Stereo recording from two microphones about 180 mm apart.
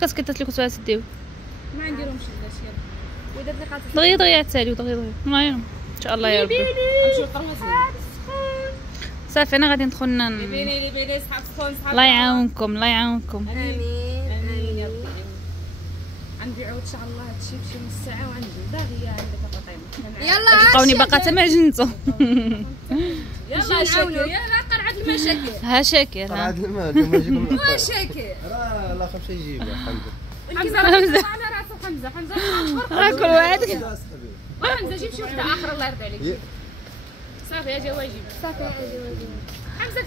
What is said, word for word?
كاس كيتصلي كنتو غتديو ما نديرهمش الناس يلا واذا تلقات دغيا دغيا تساليو دغيا دغيا المهم ان شاء الله يا ربي نمشيو للطرازي صافي انا غادي ندخل بيبيني لي بيني صحاب سخون صحاب الله يعاونكم الله يعاونكم امين امين يا رب غنبيعو ان شاء الله هادشي بشي نص ساعه وغندوي باغيه عندك فاطمه يلا تلقاوني باقا حتى ما عجنتو يلا شاكر يلا قرعه المشاكل ها شاكر قرعه المال وا شاكر راه لا خمسه يجيبها حمزه حمزه على راسو حمزه حمزه راه كل واحد حمزه جيب شي وحده اخرى الله يرضي عليك صافي اجا واجب صافي اجا واجب حمزه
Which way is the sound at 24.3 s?
60° left (ahead or behind).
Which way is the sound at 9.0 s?
10° left (ahead or behind).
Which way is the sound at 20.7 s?
10° left (ahead or behind).